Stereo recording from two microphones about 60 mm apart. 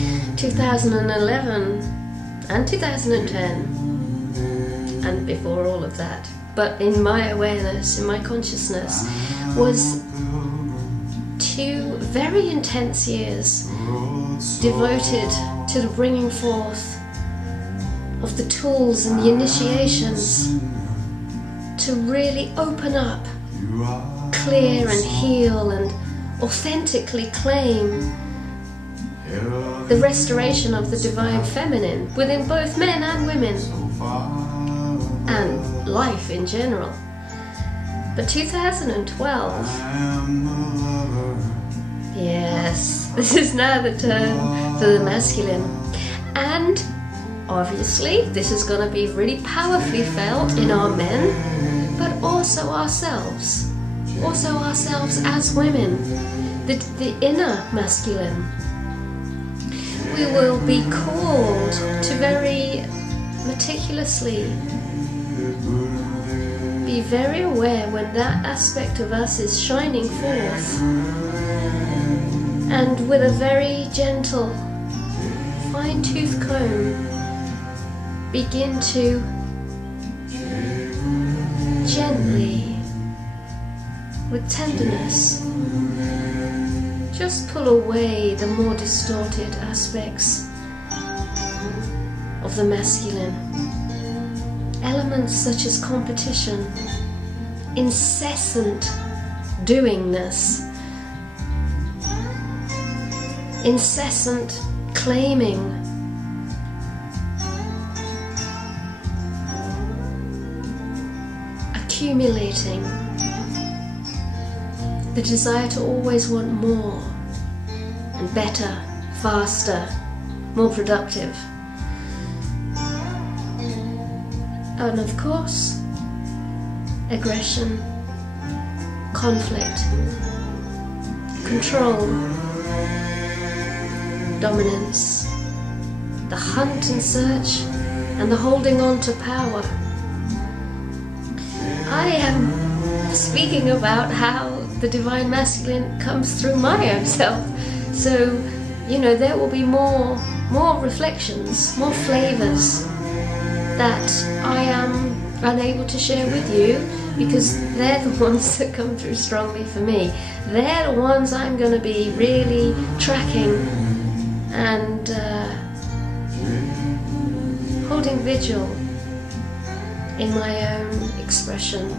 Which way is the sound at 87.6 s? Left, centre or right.
Centre.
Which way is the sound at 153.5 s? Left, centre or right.
Right.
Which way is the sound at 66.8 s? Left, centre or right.
Centre.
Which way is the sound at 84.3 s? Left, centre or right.
Centre.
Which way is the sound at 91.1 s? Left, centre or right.
Right.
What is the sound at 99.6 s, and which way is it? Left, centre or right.
A woman's voice, centre.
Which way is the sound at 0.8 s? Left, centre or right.
Centre.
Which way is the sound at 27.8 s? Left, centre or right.
Right.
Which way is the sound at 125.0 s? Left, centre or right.
Centre.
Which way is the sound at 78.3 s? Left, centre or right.
Centre.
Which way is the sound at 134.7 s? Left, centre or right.
Centre.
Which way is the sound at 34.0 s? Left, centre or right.
Right.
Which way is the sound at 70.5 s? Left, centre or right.
Centre.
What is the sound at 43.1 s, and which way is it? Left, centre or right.
A woman's voice, centre.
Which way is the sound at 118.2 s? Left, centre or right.
Centre.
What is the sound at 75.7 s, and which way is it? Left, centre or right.
A woman's voice, centre.